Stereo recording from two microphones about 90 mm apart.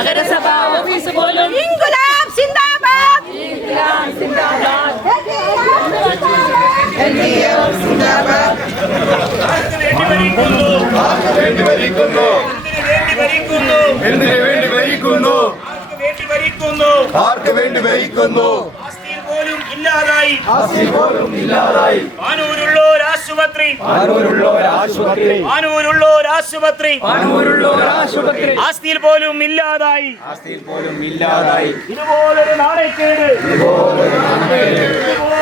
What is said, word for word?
നഗരസഭാ ഓഫീസ് പോലും ഇൻകുലാബ് സിന്ദാബാദ്, ഇൻകുലാബ് സിന്ദാബാദ്, L D F സിന്ദാബാദ്. വേണ്ടി ഭരിക്കുന്നു, എന്തിനു വേണ്ടി ഭരിക്കുന്നു, ആർക്ക് വേണ്ടി ഭരിക്കുന്നു, ആസ്തിയിൽ പോലും ഇല്ലാതായി, ആസ്തിയിൽ പോലും ഇല്ലാതായി. പാനൂരുള്ളോർ ആശുപത്രി, പാനൂരുള്ളോർ ആശുപത്രി, പാനൂരുള്ളോർ ആശുപത്രി, പാനൂരുള്ളോർ ആശുപത്രി, ആസ്തിയിൽ പോലും ഇല്ലാതായി, ആസ്തിയിൽ പോലും ഇല്ലാതായി. ഇതുപോലൊരു നാണയക്കേട്, ഇതുപോലൊരു നാണയക്കേട്.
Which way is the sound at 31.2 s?
65° left (ahead or behind).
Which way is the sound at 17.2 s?
35° left (ahead or behind).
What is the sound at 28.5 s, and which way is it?
A man's voice, 5° right (ahead or behind).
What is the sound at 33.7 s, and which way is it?
Speech, 25° left (ahead or behind).